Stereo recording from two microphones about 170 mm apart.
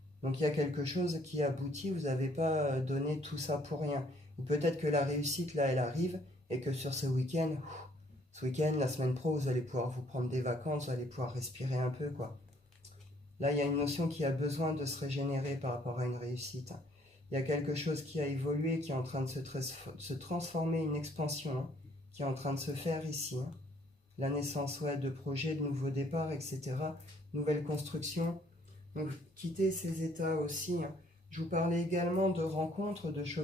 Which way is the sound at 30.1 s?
50° right (ahead or behind).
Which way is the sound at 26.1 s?
40° right (ahead or behind).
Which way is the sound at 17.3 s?
40° right (ahead or behind).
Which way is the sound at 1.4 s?
40° right (ahead or behind).